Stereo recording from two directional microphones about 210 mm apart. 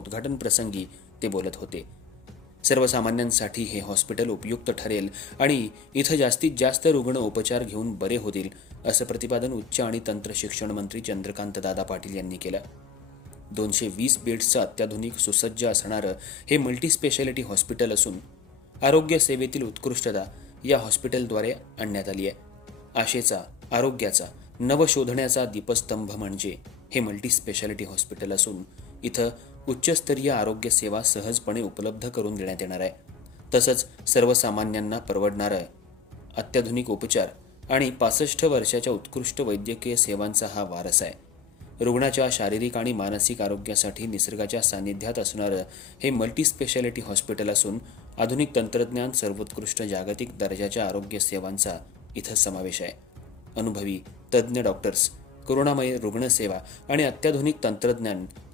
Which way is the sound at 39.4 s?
30° left (ahead or behind).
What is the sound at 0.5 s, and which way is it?
A man's voice, 35° left (ahead or behind).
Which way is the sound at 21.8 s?
45° left (ahead or behind).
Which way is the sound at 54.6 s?
40° left (ahead or behind).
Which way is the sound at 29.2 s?
25° left (ahead or behind).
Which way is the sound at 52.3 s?
25° left (ahead or behind).